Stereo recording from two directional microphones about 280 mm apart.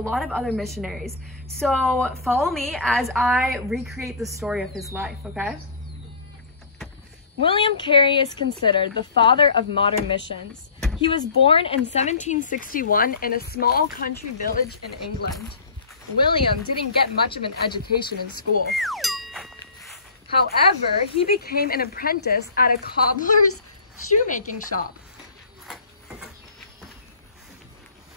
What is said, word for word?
a lot of other missionaries. So follow me as I recreate the story of his life, okay? William Carey is considered the father of modern missions. He was born in seventeen sixty-one in a small country village in England. William didn't get much of an education in school. However, he became an apprentice at a cobbler's shoemaking shop.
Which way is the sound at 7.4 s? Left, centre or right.
Centre.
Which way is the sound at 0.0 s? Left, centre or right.
Centre.